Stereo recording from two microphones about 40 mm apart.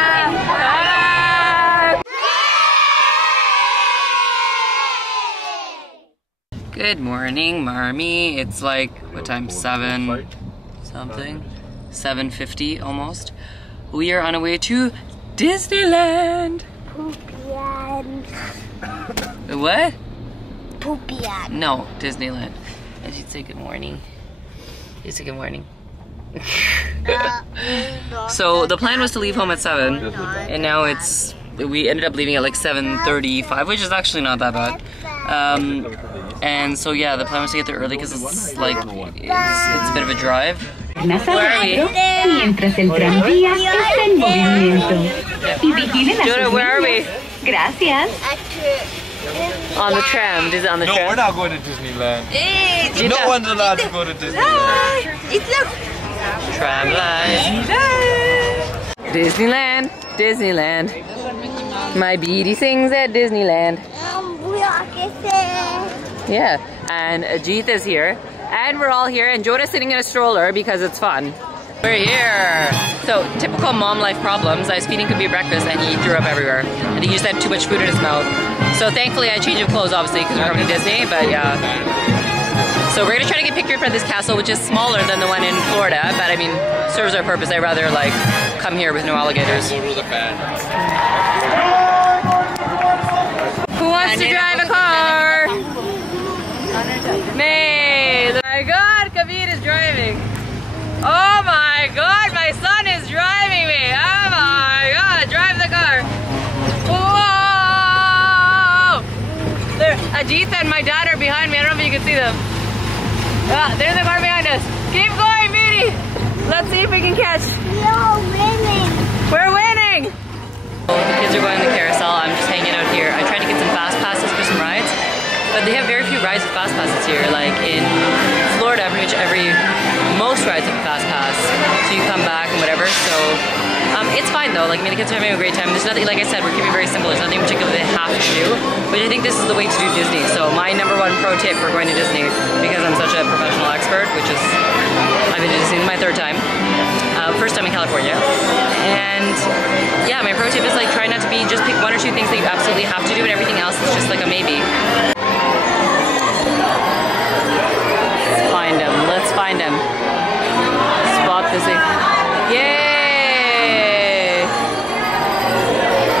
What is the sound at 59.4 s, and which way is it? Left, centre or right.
Speech, centre.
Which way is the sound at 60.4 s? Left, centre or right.
Left.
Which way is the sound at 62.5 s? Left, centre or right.
Left.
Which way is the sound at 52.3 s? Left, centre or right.
Centre.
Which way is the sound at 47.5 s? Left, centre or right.
Centre.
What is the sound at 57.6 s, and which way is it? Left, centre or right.
Music, centre.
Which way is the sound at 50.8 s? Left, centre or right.
Centre.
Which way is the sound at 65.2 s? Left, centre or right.
Left.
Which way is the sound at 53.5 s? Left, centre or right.
Centre.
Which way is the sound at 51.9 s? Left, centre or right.
Right.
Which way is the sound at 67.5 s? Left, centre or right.
Left.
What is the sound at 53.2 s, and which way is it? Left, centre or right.
A man's voice, right.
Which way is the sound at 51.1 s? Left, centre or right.
Centre.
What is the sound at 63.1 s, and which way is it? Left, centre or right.
Speech, left.